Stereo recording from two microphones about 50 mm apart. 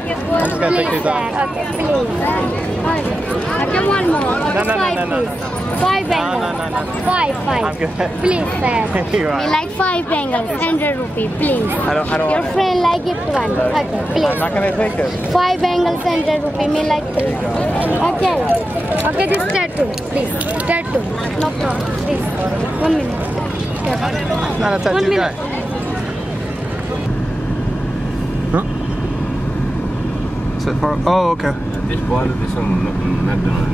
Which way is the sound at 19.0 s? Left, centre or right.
Right.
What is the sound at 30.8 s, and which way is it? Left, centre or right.
Speech, centre.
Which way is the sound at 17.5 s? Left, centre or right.
Left.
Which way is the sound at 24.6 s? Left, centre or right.
Centre.